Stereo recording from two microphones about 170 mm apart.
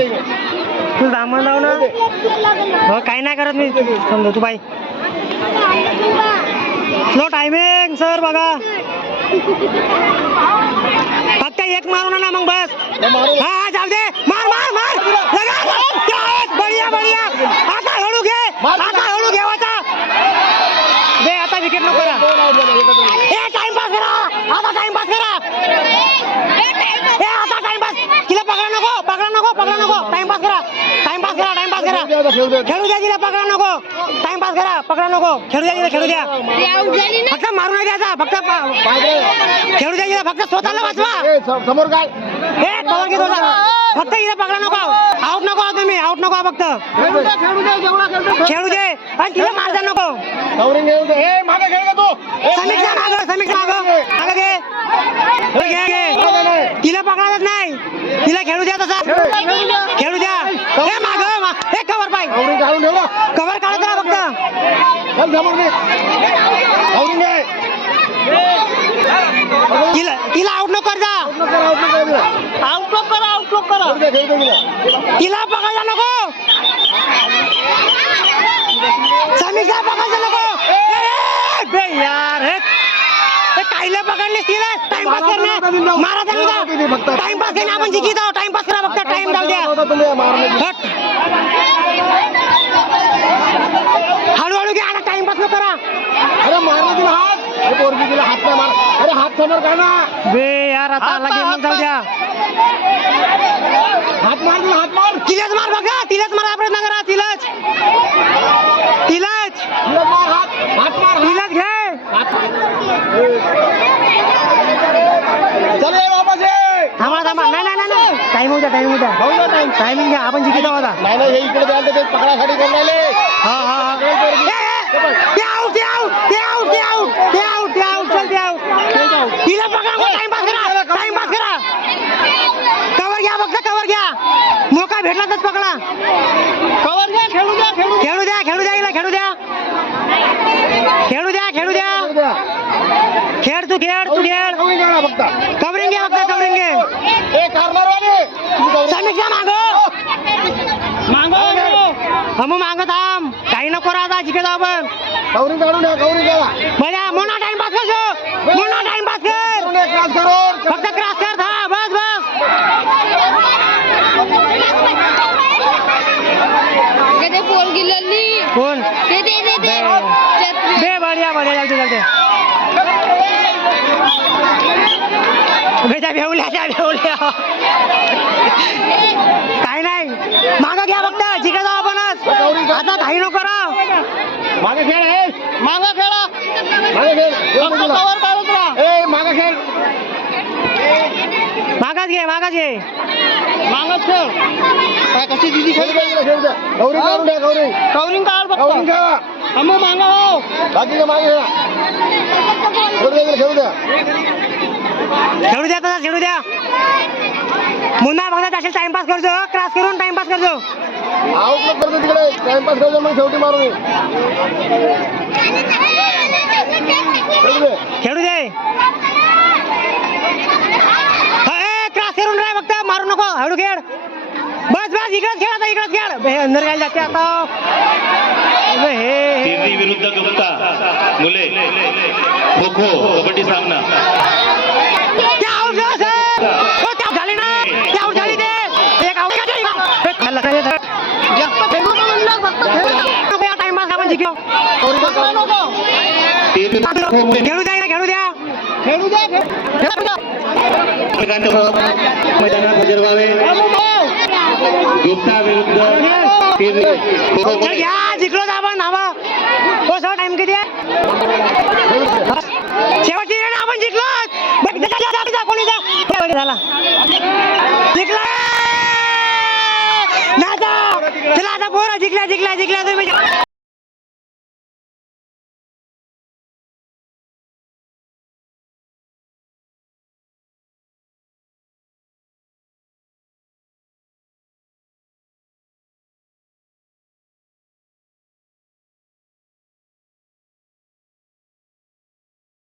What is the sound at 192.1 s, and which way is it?
A woman's voice, 5° right (ahead or behind).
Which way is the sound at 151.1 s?
90° left.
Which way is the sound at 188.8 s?
30° right (ahead or behind).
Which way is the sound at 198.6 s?
30° right (ahead or behind).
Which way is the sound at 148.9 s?
25° left (ahead or behind).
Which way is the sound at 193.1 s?
70° left (ahead or behind).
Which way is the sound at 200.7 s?
25° right (ahead or behind).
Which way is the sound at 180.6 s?
25° left (ahead or behind).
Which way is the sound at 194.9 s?
70° left (ahead or behind).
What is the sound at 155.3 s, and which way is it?
Speech, 20° right (ahead or behind).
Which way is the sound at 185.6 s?
45° left (ahead or behind).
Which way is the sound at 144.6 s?
30° right (ahead or behind).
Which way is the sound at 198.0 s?
40° left (ahead or behind).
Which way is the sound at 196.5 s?
15° right (ahead or behind).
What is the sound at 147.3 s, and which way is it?
A man's voice, 30° right (ahead or behind).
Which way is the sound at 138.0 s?
15° left (ahead or behind).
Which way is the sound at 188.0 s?
45° left (ahead or behind).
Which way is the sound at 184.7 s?
30° right (ahead or behind).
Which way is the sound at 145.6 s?
5° left (ahead or behind).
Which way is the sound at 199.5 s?
80° left.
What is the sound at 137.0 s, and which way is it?
Speech, 70° left (ahead or behind).